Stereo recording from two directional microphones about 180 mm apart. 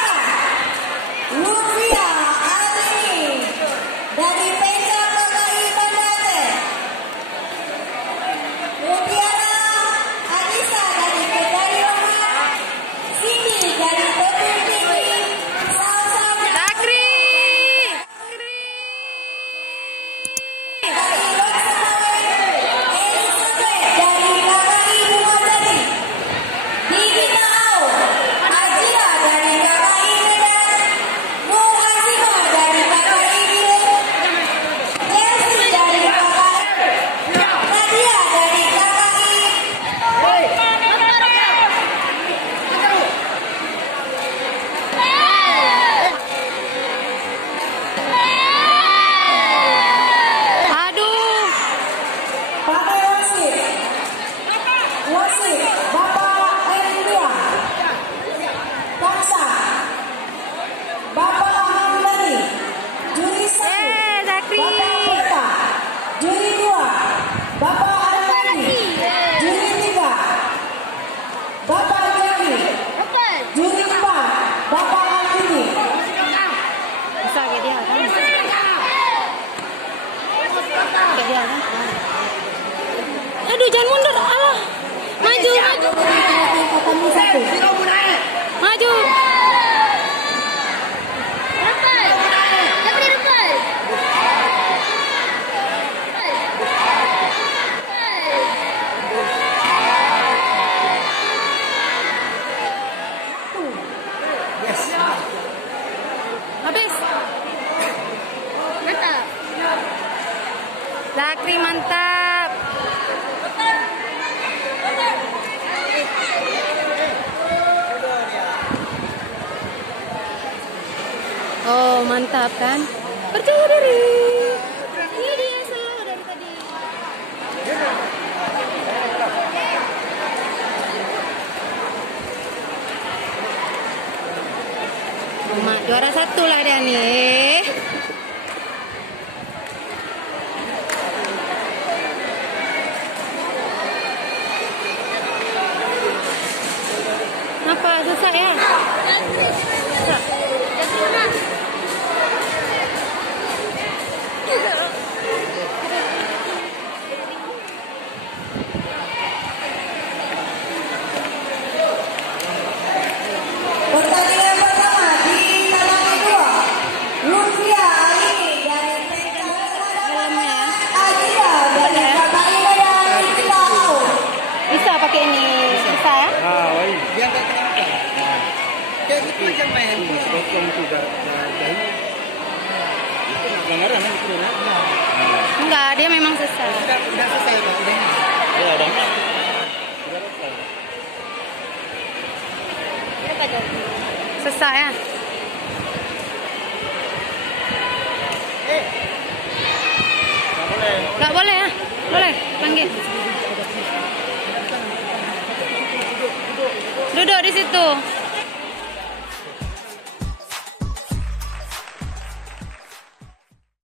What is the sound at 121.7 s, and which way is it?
Speech, 25° right (ahead or behind).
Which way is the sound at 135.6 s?
40° right (ahead or behind).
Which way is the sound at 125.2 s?
30° right (ahead or behind).